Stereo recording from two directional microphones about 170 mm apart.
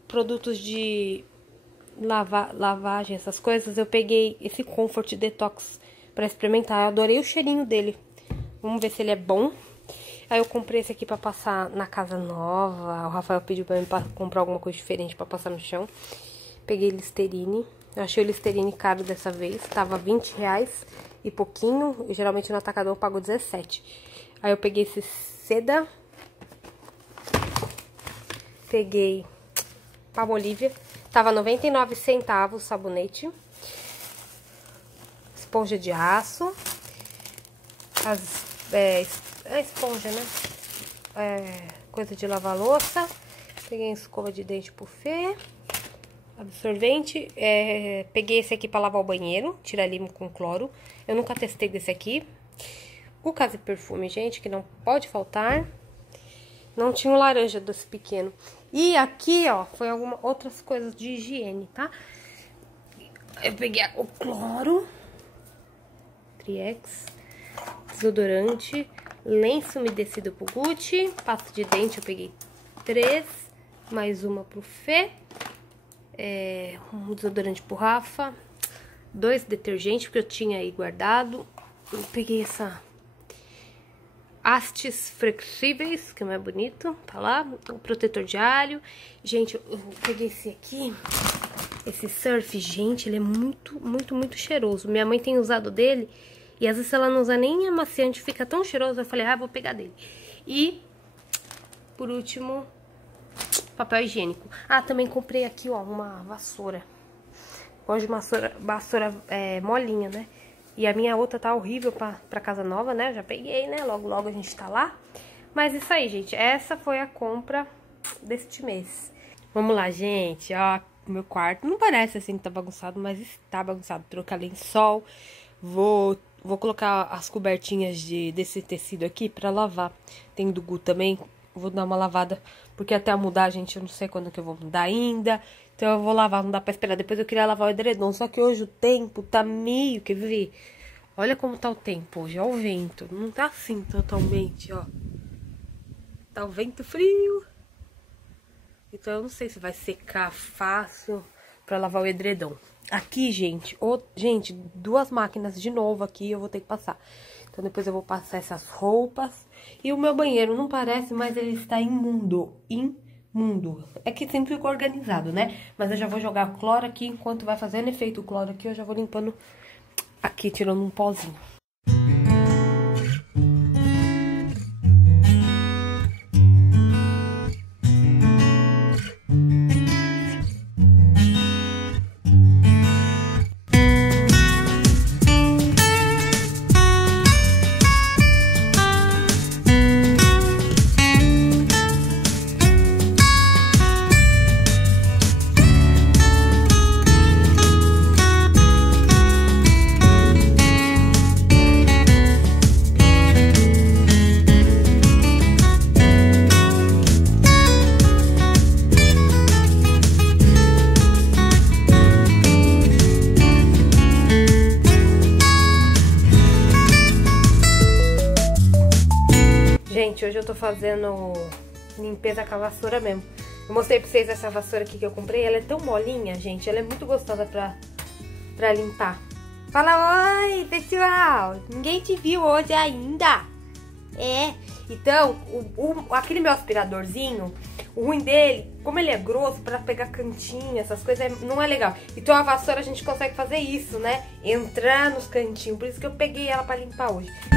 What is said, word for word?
produtos de lava, lavagem, essas coisas, eu peguei esse Comfort Detox pra experimentar. Eu adorei o cheirinho dele. Vamos ver se ele é bom. Aí eu comprei esse aqui pra passar na casa nova. O Rafael pediu pra mim pra comprar alguma coisa diferente pra passar no chão. Peguei Listerine. Eu achei o Listerine caro dessa vez. Tava vinte reais e pouquinho. E geralmente no atacador eu pago dezessete. Aí eu peguei esse Seda. Peguei Palmolive. Tava noventa e nove centavos o sabonete. Esponja de aço. As, é, é esponja, né? É, coisa de lavar louça. Peguei escova de dente Buffet. Absorvente. É, peguei esse aqui pra lavar o banheiro. Tira limo com cloro. Eu nunca testei desse aqui. O Casa e Perfume, gente, que não pode faltar. Não tinha um laranja desse pequeno. E aqui, ó, foi algumas outras coisas de higiene, tá? Eu peguei o cloro, Triex, desodorante, lenço umedecido pro Gucci, pasta de dente eu peguei três, mais uma pro Fê, é, um desodorante pro Rafa, dois detergentes que eu tinha aí guardado. Eu peguei essa... hastes flexíveis, que não é bonito, tá lá, o protetor de alho. Gente, eu peguei esse aqui, esse Surf, gente, ele é muito, muito, muito cheiroso. Minha mãe tem usado dele, e às vezes ela não usa nem amaciante, fica tão cheiroso, eu falei, ah, vou pegar dele. E, por último, papel higiênico. Ah, também comprei aqui, ó, uma vassoura. Gosto de vassoura, vassoura é, molinha, né? E a minha outra tá horrível pra, pra casa nova, né? Eu já peguei, né? Logo, logo a gente tá lá. Mas isso aí, gente. Essa foi a compra deste mês. Vamos lá, gente. Ó, meu quarto. Não parece assim que tá bagunçado, mas está bagunçado. Trocar lençol. Vou, vou colocar as cobertinhas de, desse tecido aqui pra lavar. Tem do Gu também. Vou dar uma lavada. Porque até a mudar, gente, eu não sei quando que eu vou mudar ainda. Então eu vou lavar, não dá pra esperar. Depois eu queria lavar o edredom, só que hoje o tempo tá meio, quer ver? Olha como tá o tempo hoje, ó o vento. Não tá assim totalmente, ó. Tá o vento frio. Então eu não sei se vai secar fácil pra lavar o edredom. Aqui, gente, o, gente, duas máquinas de novo aqui eu vou ter que passar. Então depois eu vou passar essas roupas. E o meu banheiro não parece, mas ele está imundo, imundo. Mundo. É que sempre ficou organizado, né? Mas eu já vou jogar cloro aqui. Enquanto vai fazendo efeito o cloro aqui, eu já vou limpando aqui, tirando um pozinho. Gente, hoje eu tô fazendo limpeza com a vassoura mesmo. Eu mostrei pra vocês essa vassoura aqui que eu comprei. Ela é tão molinha, gente. Ela é muito gostosa pra, pra limpar. Fala, oi, pessoal. Ninguém te viu hoje ainda. É. Então, o, o, aquele meu aspiradorzinho, o ruim dele, como ele é grosso pra pegar cantinho, essas coisas, é, não é legal. Então a vassoura a gente consegue fazer isso, né? Entrar nos cantinhos. Por isso que eu peguei ela pra limpar hoje.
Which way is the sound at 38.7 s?
Centre (ahead or behind).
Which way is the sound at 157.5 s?
5° left (ahead or behind).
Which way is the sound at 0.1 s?
5° left (ahead or behind).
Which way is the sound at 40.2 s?
Centre (ahead or behind).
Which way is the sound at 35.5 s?
Centre (ahead or behind).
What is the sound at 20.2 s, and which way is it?
A woman's voice, 15° left (ahead or behind).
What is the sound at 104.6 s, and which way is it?
A woman's voice, 20° left (ahead or behind).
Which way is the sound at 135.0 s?
5° left (ahead or behind).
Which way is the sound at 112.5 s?
5° left (ahead or behind).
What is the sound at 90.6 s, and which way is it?
Speech, 15° right (ahead or behind).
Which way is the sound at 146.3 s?
Centre (ahead or behind).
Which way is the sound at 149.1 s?
Centre (ahead or behind).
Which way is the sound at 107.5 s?
10° left (ahead or behind).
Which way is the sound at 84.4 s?
5° left (ahead or behind).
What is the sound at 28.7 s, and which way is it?
Speech, 10° left (ahead or behind).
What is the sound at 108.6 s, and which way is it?
A woman's voice, 10° left (ahead or behind).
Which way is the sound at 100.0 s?
10° right (ahead or behind).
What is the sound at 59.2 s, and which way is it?
A woman's voice, 10° left (ahead or behind).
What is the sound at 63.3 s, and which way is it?
A woman's voice, centre (ahead or behind).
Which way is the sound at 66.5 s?
10° right (ahead or behind).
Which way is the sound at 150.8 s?
15° left (ahead or behind).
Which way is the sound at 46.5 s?
Centre (ahead or behind).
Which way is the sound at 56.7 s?
10° left (ahead or behind).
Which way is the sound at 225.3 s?
10° left (ahead or behind).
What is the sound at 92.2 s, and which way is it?
Speech, centre (ahead or behind).